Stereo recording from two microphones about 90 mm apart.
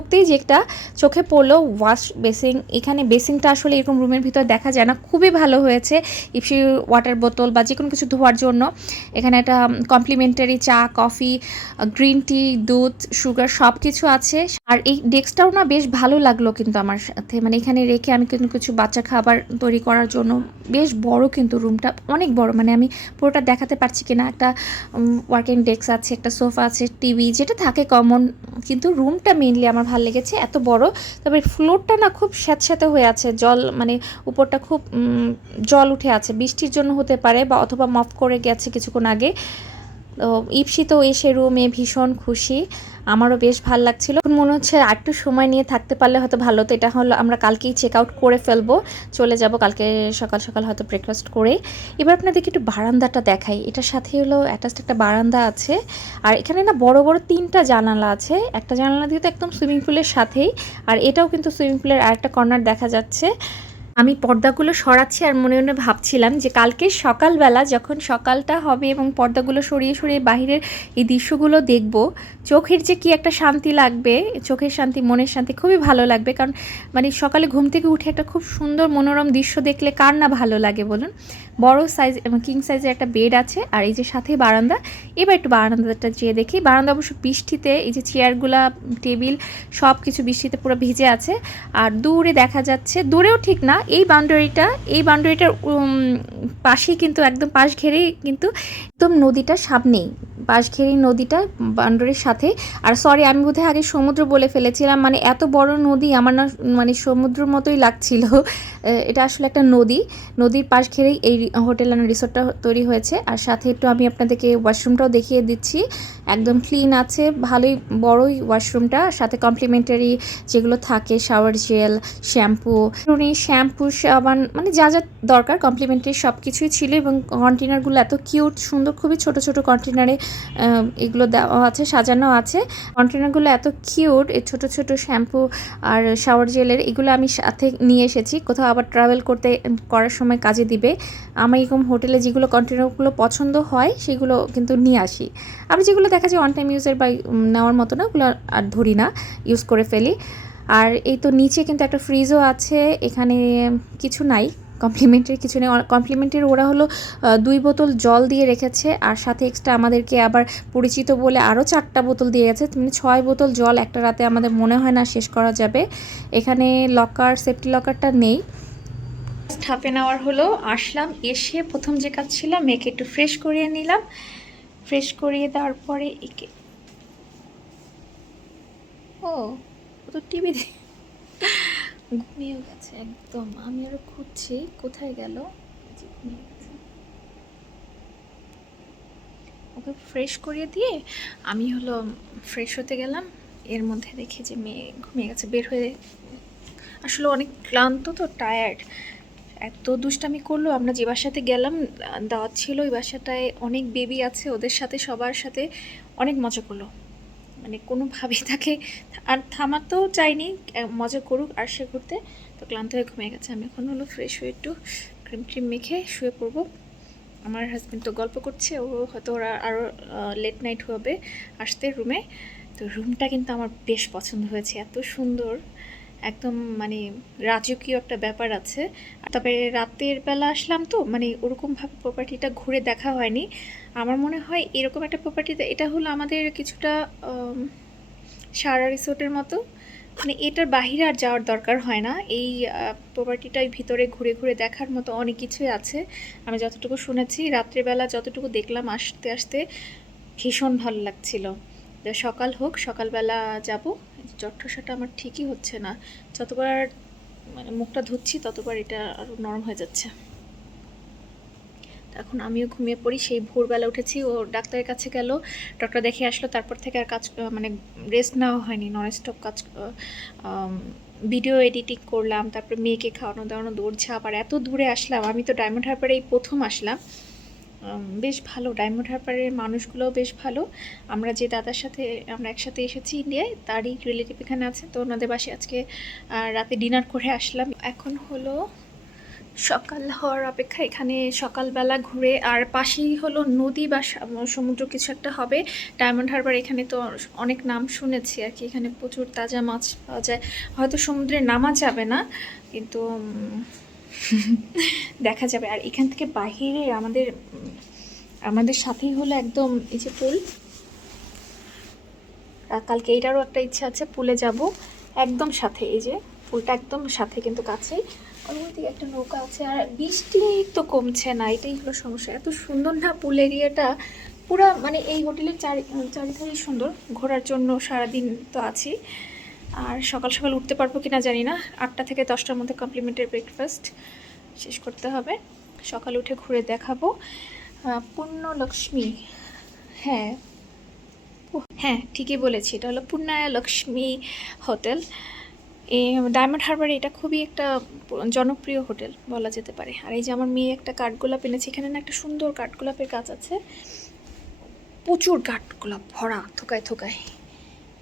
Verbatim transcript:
যে একটা চোখে পড়লো ওয়াশ বেসিন। এখানে বেসিনটা আসলে এরকম রুমের ভিতর দেখা যায় না, খুবই ভালো হয়েছে। ইপসি ওয়াটার বোতল বা যে কোনো কিছু ধোয়ার জন্য এখানে একটা কমপ্লিমেন্টারি চা, কফি, গ্রিন টি, দুধ, সুগার সব কিছু আছে। আর এই ডেস্কটাও না বেশ ভালো লাগলো কিন্তু আমার সাথে, মানে এখানে রেখে আমি কিন্তু কিছু বাচ্চা খাবার তৈরি করার জন্য। বেশ বড় কিন্তু রুমটা, অনেক বড়, মানে আমি পুরোটা দেখাতে পারছি কিনা। একটা ওয়ার্কিং ডেস্ক আছে, একটা সোফা আছে, টিভি যেটা থাকে কমন, কিন্তু রুমটা মেইনলি আমার ভালো লেগেছে, এত বড়। তবে ফ্লোরটা না খুব স্যাঁতস্যাঁতে হয়ে আছে, জল মানে উপরটা খুব জল উঠে আছে, বৃষ্টির জন্য হতে পারে বা অথবা মপ করে গেছে কিছুক্ষণ আগে। তো ইপসি তো এসে রুমে ভীষণ খুশি, আমারও বেশ ভালো লাগছিল। মনে হচ্ছে আর একটু সময় নিয়ে থাকতে পারলে হয়তো ভালো হতো। এটা হলো আমরা কালকেই চেক আউট করে ফেলবো, চলে যাব কালকে সকাল সকাল হয়তো ব্রেকফাস্ট করে। এবার আপনাদেরকে একটু বারান্দাটা দেখাই। এটার সাথে হলো অ্যাটাচড একটা বারান্দা আছে, আর এখানে না বড় বড় তিনটা জানালা আছে। একটা জানালা দিয়ে তো একদম সুইমিং পুলের সাথেই, আর এটাও কিন্তু সুইমিং পুলের আরেকটা কর্নার দেখা যাচ্ছে। আমি পর্দাগুলো সরাচ্ছি আর মনে মনে ভাবছিলাম যে কালকে সকালবেলা যখন সকালটা হবে এবং পর্দাগুলো সরিয়ে সরিয়ে বাহিরের এই দৃশ্যগুলো দেখব, চোখের যে কি একটা শান্তি লাগবে, চোখের শান্তি, মনের শান্তি, খুবই ভালো লাগবে। কারণ মানে সকালে ঘুম থেকে উঠে একটা খুব সুন্দর মনোরম দৃশ্য দেখলে কার না ভালো লাগে বলুন। বড় সাইজ এবং কিং সাইজের একটা বেড আছে, আর এই যে সাথে বারান্দা। এবার একটু বারান্দাটা যেয়ে দেখি। বারান্দা অবশ্য বৃষ্টিতে, এই যে চেয়ারগুলা, টেবিল সব কিছু বৃষ্টিতে পুরো ভিজে আছে। আর দূরে দেখা যাচ্ছে, দূরেও ঠিক না, এই বাউন্ডারিটা এই বাউন্ডারিটার পাশেই কিন্তু একদম পাশ ঘেরেই কিন্তু একদম নদীটা সামনেই, পাশ ঘেরেই নদীটা বাউন্ডারির সাথে। আর সরি, আমি বোধহয় আগে সমুদ্র বলে ফেলেছিলাম, মানে এত বড় নদী আমার না মানে সমুদ্রের মতোই লাগছিল। এটা আসলে একটা নদী, নদীর পাশ ঘেরেই এই হোটেল অ্যান্ড রিসোর্টটা তৈরি হয়েছে। আর সাথে একটু আমি আপনাদেরকে ওয়াশরুমটাও দেখিয়ে দিচ্ছি, একদম ক্লিন আছে, ভালোই বড়ই ওয়াশরুমটা। সাথে কমপ্লিমেন্টারি যেগুলো থাকে, শাওয়ার জেল, শ্যাম্পু, শ্যাম্পু, সাবান, মানে যা যা দরকার কমপ্লিমেন্টারি সব কিছুই ছিল। এবং কন্টেনারগুলো এত কিউট সুন্দর, খুবই ছোট ছোট কন্টেনারে এগুলো দেওয়া আছে, সাজানো আছে। কন্টেনারগুলো এত কিউট, এই ছোটো ছোটো শ্যাম্পু আর শাওয়ার জেলের, এগুলো আমি সাথে নিয়ে এসেছি, কোথাও আবার ট্রাভেল করতে করার সময় কাজে দিবে। আমার এরকম হোটেলে যেগুলো কন্টেনারগুলো পছন্দ হয় সেগুলো কিন্তু নিয়ে আসি। আমি যেগুলো দেখা যায় ওয়ান টাইম ইউজের বা নেওয়ার মতো না, ওগুলো আর ধরি না, ইউজ করে ফেলি। আর এই তো নিচে কিন্তু একটা ফ্রিজও আছে, এখানে কিছু নাই, কমপ্লিমেন্টারি কিছু নেই। কমপ্লিমেন্টারি ওরা হলো দুই বোতল জল দিয়ে রেখেছে, আর সাথে এক্সট্রা আমাদেরকে আবার পরিচিত বলে আরও চারটা বোতল দিয়ে গেছে, মানে ছয় বোতল জল একটা রাতে আমাদের মনে হয় না শেষ করা যাবে। এখানে লকার, সেফটি লকারটা নেই। হাফ এন আওয়ার হলো আসলাম, এসে প্রথম যে কাজ ছিল মেয়েকে একটু ফ্রেশ করিয়ে নিলাম। ফ্রেশ করিয়ে দেওয়ার পরে একে ও তো টিভি ঘুমিয়ে গেছে একদম। আমি আরো খুঁজছি কোথায় গেল। ওকে ফ্রেশ করিয়ে দিয়ে আমি হলো ফ্রেশ হতে গেলাম। এর মধ্যে দেখি যে মেয়ে ঘুমিয়ে গেছে। বের হয়ে আসলে অনেক ক্লান্ত তো, টায়ার্ড, এত দুষ্টামি করলো। আমরা যে বাসাতে গেলাম দাওয়াত ছিল, ওই বাসাটায় অনেক বেবি আছে, ওদের সাথে সবার সাথে অনেক মজা করলো, মানে কোনোভাবেই তাকে আর থামাতেও চাইনি, মজা করুক আর সে করতে। তো ক্লান্ত হয়ে ঘুমিয়ে গেছে। আমি এখন হলো ফ্রেশ হয়ে একটু ক্রিম ট্রিম মেখে শুয়ে পড়বো। আমার হাজব্যান্ড তো গল্প করছে, ও হয়তো ওরা আরও লেট নাইট হবে আসতে রুমে। তো রুমটা কিন্তু আমার বেশ পছন্দ হয়েছে, এত সুন্দর, একদম মানে রাজকীয় একটা ব্যাপার আছে। তবে রাতের বেলা আসলাম তো, মানে ওরকমভাবে প্রপার্টিটা ঘুরে দেখা হয়নি। আমার মনে হয় এরকম একটা প্রপার্টিতে, এটা হলো আমাদের কিছুটা সারা রিসোর্টের মতো, মানে এটার বাহিরে আর যাওয়ার দরকার হয় না। এই প্রপার্টিটার ভিতরে ঘুরে ঘুরে দেখার মতো অনেক কিছুই আছে। আমি যতটুকু শুনেছি, রাত্রেবেলা যতটুকু দেখলাম আসতে আসতে ভীষণ ভালো লাগছিল। সকাল হোক, সকালবেলা যাব। জট্ঠসাটা আমার ঠিকই হচ্ছে না, যতবার মানে মুখটা ধুচ্ছি ততবার এটা আরও নরম হয়ে যাচ্ছে। এখন আমিও ঘুমিয়ে পড়ি। সেই ভোরবেলা উঠেছি, ও ডাক্তারের কাছে গেল, ডক্টর দেখে আসলো, তারপর থেকে আর কাজ মানে রেস্ট নেওয়া হয়নি, নন স্টপ কাজ, ভিডিও এডিটিং করলাম, তারপরে মেয়েকে খাওয়ানো দাওয়ানো, দৌড়ঝাঁপ। আর এত দূরে আসলাম, আমি তো ডায়মন্ড হারবারে এই প্রথম আসলাম। বেশ ভালো, ডায়মন্ড হারবারের মানুষগুলোও বেশ ভালো। আমরা যে দাদার সাথে আমরা একসাথে এসেছি ইন্ডিয়ায়, তারই রিলেটিভ এখানে আছে, তো ওনাদের বাসায় আজকে রাতে ডিনার করে আসলাম। এখন হলো সকাল হওয়ার অপেক্ষা। এখানে সকালবেলা ঘুরে, আর পাশেই হলো নদী বা সমুদ্র কিছু একটা হবে। ডায়মন্ড হারবার এখানে তো অনেক নাম শুনেছি আর কি, এখানে প্রচুর তাজা মাছ পাওয়া যায়। হয়তো সমুদ্রে নামা যাবে না, কিন্তু দেখা যাবে। আর এখান থেকে বাহিরে আমাদের আমাদের সাথেই হলো একদম এই যে পুল, কালকে এইটারও একটা ইচ্ছা আছে, পুলে যাব একদম সাথে। এই যে পুলটা একদম সাথে, কিন্তু কাছেই। আর ওইদিকে একটা নৌকা আছে। আর বৃষ্টি তো কমছে না, এটাই হলো সমস্যা। এত সুন্দর না পুল এরিয়াটা, পুরা মানে এই হোটেলের চারি চারিধারেই সুন্দর, ঘোরার জন্য সারাদিন তো আছি। আর সকাল সকাল উঠতে পারবো কিনা জানি না, আটটা থেকে দশটার মধ্যে কমপ্লিমেন্টারি ব্রেকফাস্ট শেষ করতে হবে। সকালে উঠে ঘুরে দেখাবো। পূর্ণলক্ষ্মী, হ্যাঁ হ্যাঁ ঠিকই বলেছি, এটা হলো পূর্ণালক্ষ্মী হোটেল। এই ডায়মন্ড হারবারে এটা খুবই একটা জনপ্রিয় হোটেল বলা যেতে পারে। আর এই যে আমার মেয়ে একটা কাঠগোলাপ এনেছে, এখানে না একটা সুন্দর কাঠগোলাপের গাছ আছে, প্রচুর কাঠগোলাপ ভরা থোকায় থোকায়।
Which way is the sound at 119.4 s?
35° right (ahead or behind).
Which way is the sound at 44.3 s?
25° right (ahead or behind).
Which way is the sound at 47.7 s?
30° right (ahead or behind).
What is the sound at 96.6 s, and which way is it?
A woman's voice, 25° right (ahead or behind).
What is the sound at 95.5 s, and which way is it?
A woman's voice, 20° right (ahead or behind).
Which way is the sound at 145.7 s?
30° right (ahead or behind).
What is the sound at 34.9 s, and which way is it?
A woman's voice, 20° right (ahead or behind).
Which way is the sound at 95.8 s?
5° right (ahead or behind).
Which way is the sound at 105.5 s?
30° right (ahead or behind).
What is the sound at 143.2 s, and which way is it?
A woman's voice, 35° right (ahead or behind).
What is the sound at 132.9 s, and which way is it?
A woman's voice, 30° right (ahead or behind).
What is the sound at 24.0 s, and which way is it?
Speech, 35° right (ahead or behind).